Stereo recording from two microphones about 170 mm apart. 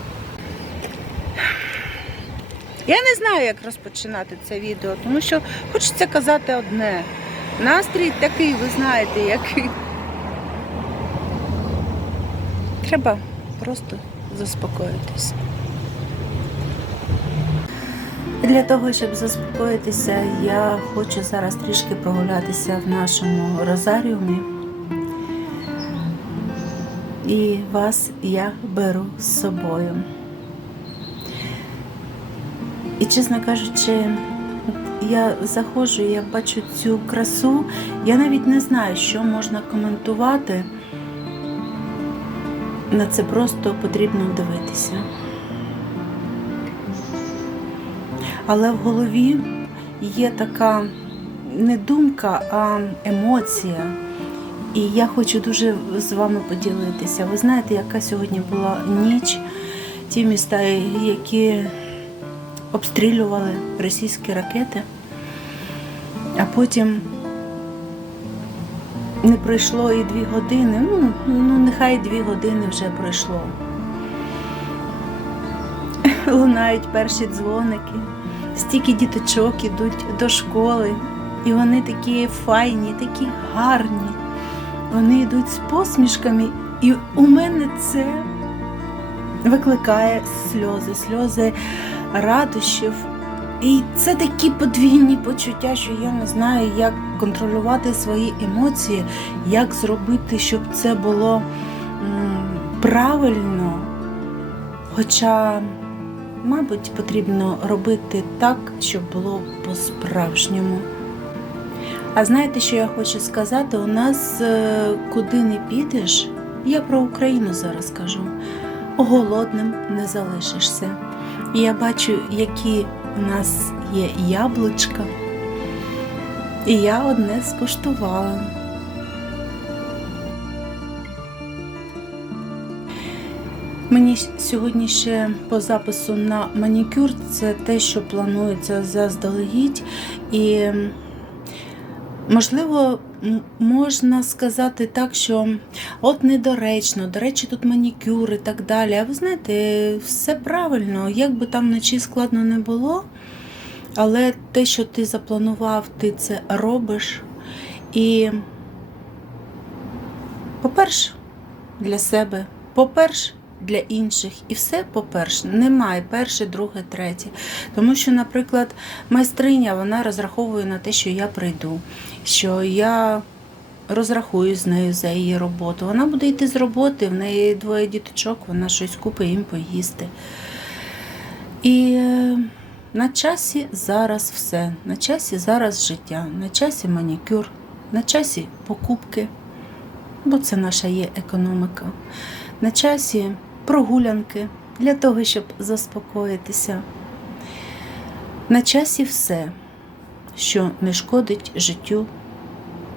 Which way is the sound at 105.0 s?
5° right (ahead or behind).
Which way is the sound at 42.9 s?
10° right (ahead or behind).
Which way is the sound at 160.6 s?
Centre (ahead or behind).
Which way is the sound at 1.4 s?
Centre (ahead or behind).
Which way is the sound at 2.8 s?
Centre (ahead or behind).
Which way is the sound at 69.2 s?
5° right (ahead or behind).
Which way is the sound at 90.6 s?
5° right (ahead or behind).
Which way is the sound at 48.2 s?
10° right (ahead or behind).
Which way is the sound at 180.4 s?
Centre (ahead or behind).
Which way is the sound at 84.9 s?
5° right (ahead or behind).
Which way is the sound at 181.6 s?
5° right (ahead or behind).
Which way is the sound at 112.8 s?
5° right (ahead or behind).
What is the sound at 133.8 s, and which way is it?
A woman's voice, 5° right (ahead or behind).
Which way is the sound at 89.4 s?
10° right (ahead or behind).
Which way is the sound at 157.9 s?
5° right (ahead or behind).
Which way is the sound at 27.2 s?
15° right (ahead or behind).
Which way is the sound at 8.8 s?
Centre (ahead or behind).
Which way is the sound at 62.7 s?
10° right (ahead or behind).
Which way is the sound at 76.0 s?
5° right (ahead or behind).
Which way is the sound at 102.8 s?
10° right (ahead or behind).